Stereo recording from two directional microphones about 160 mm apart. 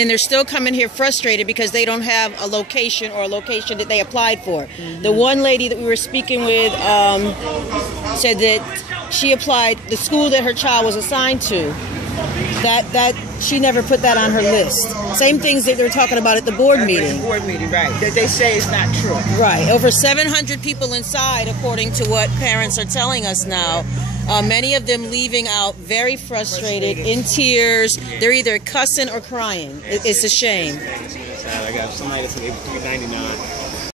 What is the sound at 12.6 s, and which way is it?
Speech, 50° left (ahead or behind).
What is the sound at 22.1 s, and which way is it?
Speech, 15° left (ahead or behind).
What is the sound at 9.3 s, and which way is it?
Speech, 45° left (ahead or behind).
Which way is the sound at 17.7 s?
50° left (ahead or behind).